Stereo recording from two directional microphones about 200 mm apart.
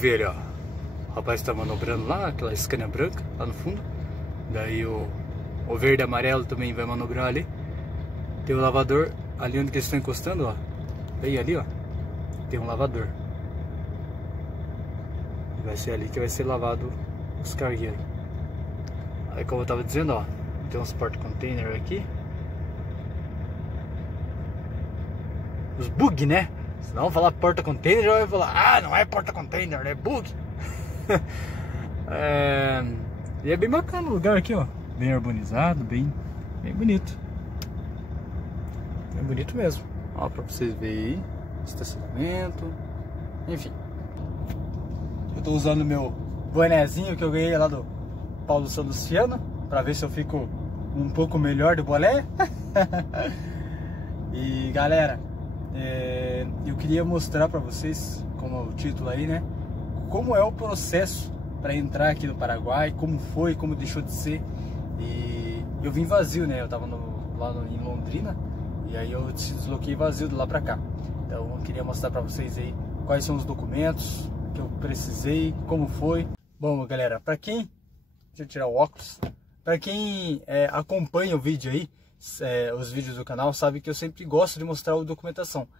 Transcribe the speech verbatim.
Ver, ó, o rapaz tá manobrando lá, aquela Scania branca lá no fundo. Daí o, o verde e amarelo também vai manobrar ali. Tem o lavador ali onde eles estão encostando, ó. Aí ali, ó, tem um lavador. Vai ser ali que vai ser lavado os cargueiros. Aí, como eu tava dizendo, ó, tem uns porta-container aqui. Os bug, né? Se não falar porta-container, já vai falar, ah, não é porta-container, é bug. é... E é bem bacana o lugar aqui, ó. Bem urbanizado, bem, bem bonito. Bem bonito mesmo. Ó, pra vocês verem aí. Estacionamento. Enfim. Eu tô usando meu bonezinho que eu ganhei lá do Paulo São Luciano, pra ver se eu fico um pouco melhor do boné. E galera, é, eu queria mostrar pra vocês, como é o título aí, né, como é o processo para entrar aqui no Paraguai, como foi, como deixou de ser. E eu vim vazio, né, eu tava no, lá no, em Londrina, e aí eu se desloquei vazio de lá pra cá. Então eu queria mostrar pra vocês aí quais são os documentos que eu precisei, como foi. Bom, galera, pra quem... Deixa eu tirar o óculos. Pra quem é, acompanha o vídeo aí, é, os vídeos do canal, sabe que eu sempre gosto de mostrar a documentação.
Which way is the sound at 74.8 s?
10° left (ahead or behind).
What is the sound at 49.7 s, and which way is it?
Speech, 10° left (ahead or behind).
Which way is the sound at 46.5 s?
10° left (ahead or behind).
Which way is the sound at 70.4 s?
10° left (ahead or behind).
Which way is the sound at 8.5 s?
15° right (ahead or behind).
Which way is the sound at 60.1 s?
15° left (ahead or behind).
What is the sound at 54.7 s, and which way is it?
Speech, 15° left (ahead or behind).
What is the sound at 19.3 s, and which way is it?
Speech, centre (ahead or behind).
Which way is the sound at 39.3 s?
10° right (ahead or behind).